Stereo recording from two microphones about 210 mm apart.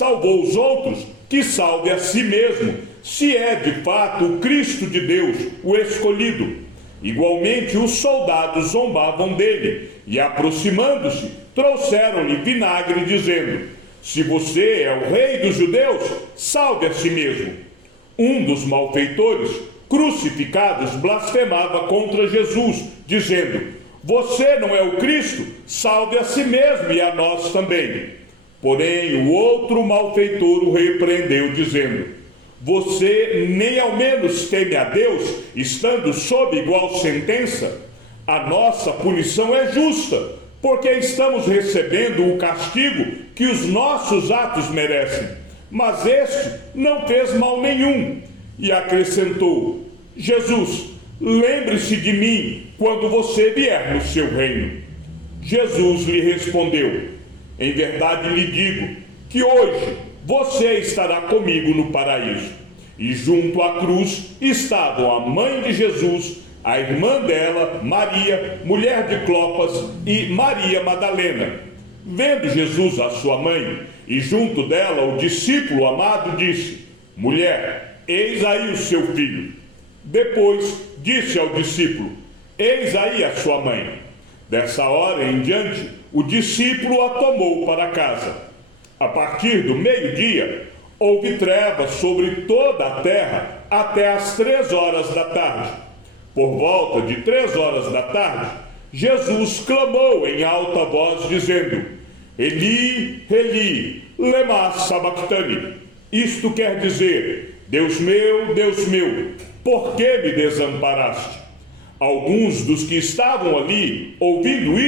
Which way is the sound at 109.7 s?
50° left (ahead or behind).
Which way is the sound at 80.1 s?
45° left (ahead or behind).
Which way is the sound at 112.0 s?
50° left (ahead or behind).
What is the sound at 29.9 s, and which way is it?
A man's voice, 50° left (ahead or behind).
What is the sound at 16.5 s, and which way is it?
A man's voice, 50° left (ahead or behind).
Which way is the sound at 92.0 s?
50° left (ahead or behind).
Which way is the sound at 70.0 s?
50° left (ahead or behind).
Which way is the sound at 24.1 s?
50° left (ahead or behind).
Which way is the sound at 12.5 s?
50° left (ahead or behind).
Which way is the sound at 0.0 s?
45° left (ahead or behind).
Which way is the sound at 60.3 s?
45° left (ahead or behind).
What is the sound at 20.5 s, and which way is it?
A man's voice, 50° left (ahead or behind).